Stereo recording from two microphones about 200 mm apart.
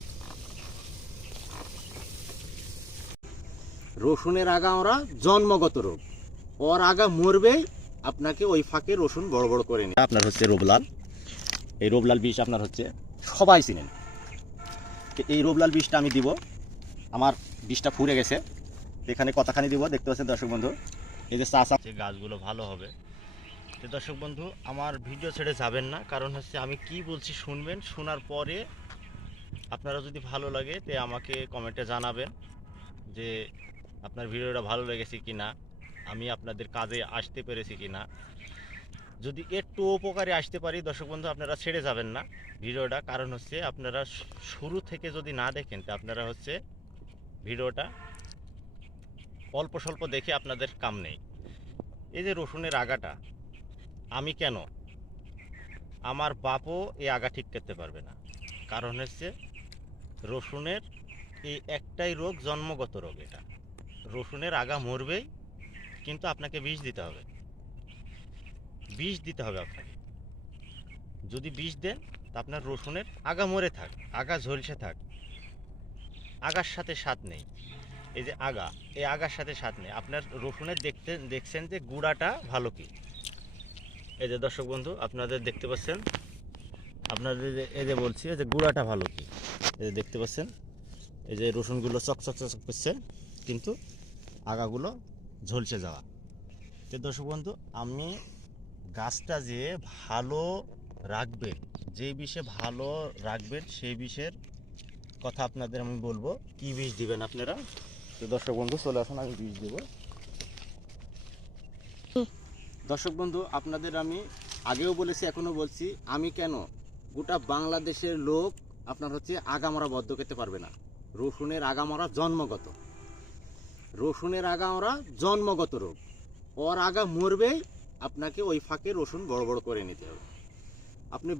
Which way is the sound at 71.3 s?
Centre (ahead or behind).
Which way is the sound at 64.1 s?
Centre (ahead or behind).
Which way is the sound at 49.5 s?
Centre (ahead or behind).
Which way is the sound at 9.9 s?
60° left (ahead or behind).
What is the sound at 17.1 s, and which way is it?
Speech, 5° left (ahead or behind).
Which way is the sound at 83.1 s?
35° left (ahead or behind).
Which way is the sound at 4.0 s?
10° left (ahead or behind).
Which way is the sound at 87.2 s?
10° right (ahead or behind).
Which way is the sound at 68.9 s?
Centre (ahead or behind).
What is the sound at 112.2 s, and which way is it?
Speech, centre (ahead or behind).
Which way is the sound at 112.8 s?
15° left (ahead or behind).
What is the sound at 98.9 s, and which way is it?
Speech, 5° right (ahead or behind).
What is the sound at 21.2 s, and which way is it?
Speech, 30° left (ahead or behind).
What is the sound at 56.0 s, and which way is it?
Speech, centre (ahead or behind).